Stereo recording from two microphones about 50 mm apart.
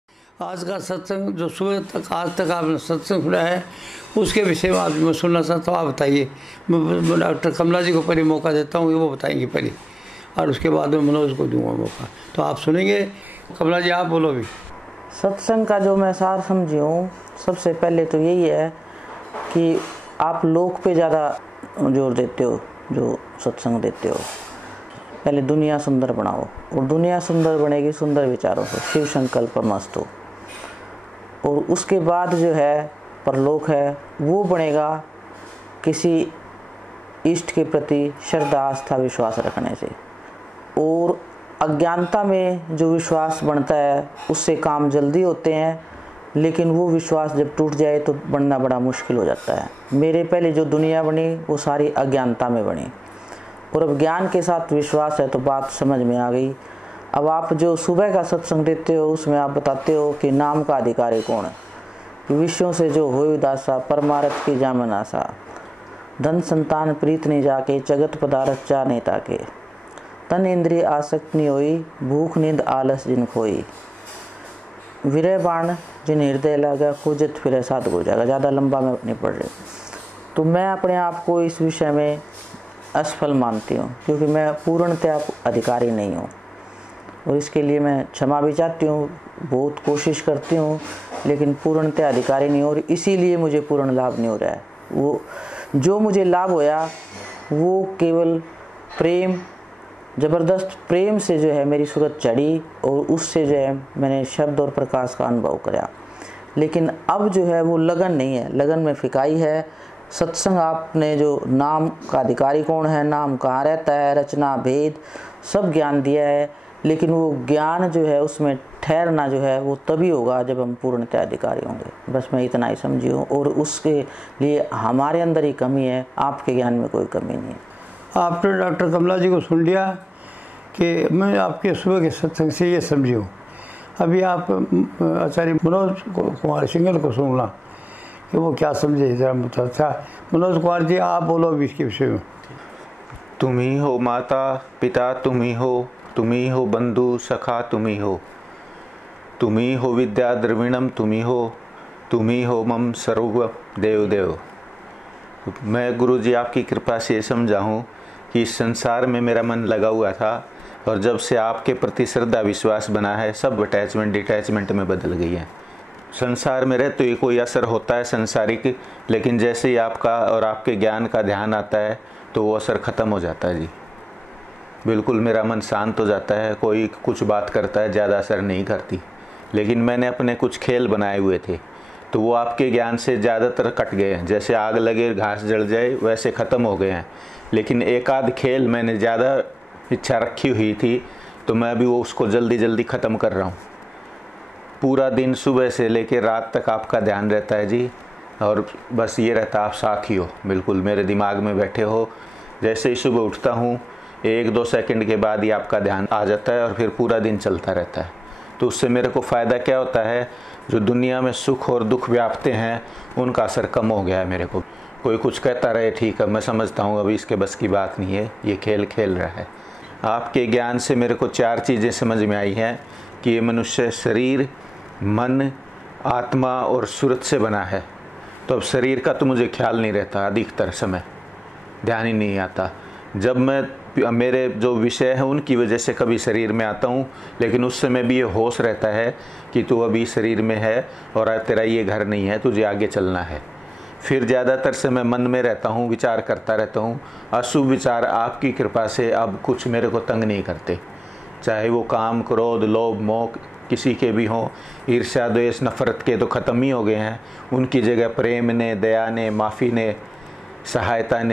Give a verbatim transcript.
आज का सत्संग जो सुबह तक आज तक आपने सत्संग सुना है उसके विषय में आज मैं सुनना चाहता हूँ। आप बताइए। मैं डॉक्टर कमला जी को पहले मौका देता हूँ, वो बताएंगे पहले, और उसके बाद में मनोज को दूंगा मौका। तो आप सुनेंगे। कमला जी आप बोलो भी। सत्संग का जो मैं सार समझी हूँ, सबसे पहले तो यही है कि आप लोक पे ज़्यादा जोर देते हो, जो सत्संग देते हो। पहले दुनिया सुंदर बनाओ, और दुनिया सुंदर बनेगी सुंदर विचारों से। शिव संकल्प मस्त हो। और उसके बाद जो है परलोक है, वो बनेगा किसी इष्ट के प्रति श्रद्धा आस्था विश्वास रखने से। और अज्ञानता में जो विश्वास बनता है उससे काम जल्दी होते हैं, लेकिन वो विश्वास जब टूट जाए तो बनना बड़ा मुश्किल हो जाता है। मेरे पहले जो दुनिया बनी वो सारी अज्ञानता में बनी, और अब ज्ञान के साथ विश्वास है तो बात समझ में आ गई। अब आप जो सुबह का सत्संग देते हो उसमें आप बताते हो कि नाम का अधिकारी कौन है, कि विषयों से जो हो उदासा परमारथ की जामन आशा, धन संतान प्रीत नहीं जाके जगत पदारथ जा नहीं ताके, तन इंद्रिय आसक्त नहीं होई भूख नींद आलस जिन खोई, विरह बाण जिन हृदय लगा खोजत फिर साध हो जाएगा। ज़्यादा लंबा मैं नहीं पढ़ रही। तो मैं अपने आप को इस विषय में असफल मानती हूँ, क्योंकि मैं पूर्णतः अधिकारी नहीं हूँ, और इसके लिए मैं क्षमा भी चाहती हूँ। बहुत कोशिश करती हूँ लेकिन पूर्णतः अधिकारी नहीं, और इसीलिए मुझे पूर्ण लाभ नहीं हो रहा है। वो जो मुझे लाभ होया वो केवल प्रेम, ज़बरदस्त प्रेम से जो है मेरी सूरत चढ़ी, और उससे जो है मैंने शब्द और प्रकाश का अनुभव कराया। लेकिन अब जो है वो लगन नहीं है, लगन में फिकाई है। सत्संग आपने जो नाम का अधिकारी कौन है, नाम कहाँ रहता है, रचना भेद सब ज्ञान दिया है, लेकिन वो ज्ञान जो है उसमें ठहरना जो है वो तभी होगा जब हम पूर्णतः अधिकारी होंगे। बस मैं इतना ही समझी हूँ, और उसके लिए हमारे अंदर ही कमी है, आपके ज्ञान में कोई कमी नहीं है। आपने डॉक्टर कमला जी को सुन लिया कि मैं आपके सुबह के सत्संग से ये समझी हूँ। अभी आप आचार्य मनोज कुमार सिंगल को सुनना कि वो क्या समझे जरा मुझे। अच्छा मनोज कुमार जी आप बोलो अभी इसके विषय में। तुम ही हो माता पिता, तुम ही हो, तुम ही हो बंधु सखा, तुम ही हो, तुम ही हो विद्या द्रविणम, तुम ही हो, तुम ही हो मम सर्व देव देव। मैं गुरु जी आपकी कृपा से समझा हूँ कि इस संसार में मेरा मन लगा हुआ था, और जब से आपके प्रति श्रद्धा विश्वास बना है सब अटैचमेंट डिटैचमेंट में बदल गई है। संसार में रहते हुए कोई असर होता है संसारिक, लेकिन जैसे ही आपका और आपके ज्ञान का ध्यान आता है तो वो असर ख़त्म हो जाता है जी। बिल्कुल मेरा मन शांत हो जाता है। कोई कुछ बात करता है ज़्यादा असर नहीं करती, लेकिन मैंने अपने कुछ खेल बनाए हुए थे तो वो आपके ज्ञान से ज़्यादातर कट गए हैं। जैसे आग लगे घास जल जाए वैसे ख़त्म हो गए हैं। लेकिन एक आध खेल मैंने ज़्यादा इच्छा रखी हुई थी तो मैं भी वो उसको जल्दी जल्दी ख़त्म कर रहा हूँ। पूरा दिन सुबह से लेकर रात तक आपका ध्यान रहता है जी, और बस ये रहता आप साथ ही हो, बिल्कुल मेरे दिमाग में बैठे हो। जैसे ही सुबह उठता हूँ एक दो सेकंड के बाद ही आपका ध्यान आ जाता है, और फिर पूरा दिन चलता रहता है। तो उससे मेरे को फ़ायदा क्या होता है, जो दुनिया में सुख और दुख व्यापते हैं उनका असर कम हो गया है मेरे को। कोई कुछ कहता रहे ठीक है, मैं समझता हूँ अभी इसके बस की बात नहीं है, ये खेल खेल रहा है। आपके ज्ञान से मेरे को चार चीज़ें समझ में आई हैं कि ये मनुष्य शरीर, मन, आत्मा और सूरत से बना है। तो अब शरीर का तो मुझे ख्याल नहीं रहता, अधिकतर समय ध्यान ही नहीं आता। जब मैं मेरे जो विषय हैं उनकी वजह से कभी शरीर में आता हूँ, लेकिन उस समय भी ये होश रहता है कि तू अभी शरीर में है और तेरा ये घर नहीं है, तुझे आगे चलना है। फिर ज़्यादातर समय मन में रहता हूँ, विचार करता रहता हूँ। अशुभ विचार आपकी कृपा से अब कुछ मेरे को तंग नहीं करते, चाहे वो काम, क्रोध, लोभ, मोह किसी के भी हों। ईर्ष्या, द्वेष, नफरत के तो ख़त्म ही हो गए हैं, उनकी जगह प्रेम ने, दया ने, माफ़ी ने, सहायता ने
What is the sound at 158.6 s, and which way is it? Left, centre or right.
Speech, centre.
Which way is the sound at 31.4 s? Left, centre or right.
Centre.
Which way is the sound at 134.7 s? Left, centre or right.
Right.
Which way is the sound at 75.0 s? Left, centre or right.
Centre.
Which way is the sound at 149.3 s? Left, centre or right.
Centre.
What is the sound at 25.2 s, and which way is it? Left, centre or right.
Speech, right.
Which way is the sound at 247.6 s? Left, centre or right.
Centre.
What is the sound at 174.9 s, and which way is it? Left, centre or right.
Speech, centre.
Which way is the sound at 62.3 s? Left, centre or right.
Centre.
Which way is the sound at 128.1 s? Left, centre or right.
Right.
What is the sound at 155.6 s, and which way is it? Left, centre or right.
Speech, centre.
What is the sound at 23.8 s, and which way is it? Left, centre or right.
Speech, centre.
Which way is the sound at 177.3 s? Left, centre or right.
Centre.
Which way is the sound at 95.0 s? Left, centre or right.
Centre.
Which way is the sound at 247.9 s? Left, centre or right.
Centre.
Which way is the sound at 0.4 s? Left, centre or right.
Centre.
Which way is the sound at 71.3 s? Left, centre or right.
Centre.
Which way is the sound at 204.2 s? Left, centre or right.
Centre.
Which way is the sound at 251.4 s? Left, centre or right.
Centre.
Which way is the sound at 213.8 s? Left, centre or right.
Centre.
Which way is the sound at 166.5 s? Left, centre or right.
Centre.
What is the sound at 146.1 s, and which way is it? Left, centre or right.
Speech, centre.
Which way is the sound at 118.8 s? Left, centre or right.
Centre.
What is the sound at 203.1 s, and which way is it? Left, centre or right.
Speech, centre.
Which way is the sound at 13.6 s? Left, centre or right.
Right.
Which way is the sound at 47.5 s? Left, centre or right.
Centre.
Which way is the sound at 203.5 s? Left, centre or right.
Centre.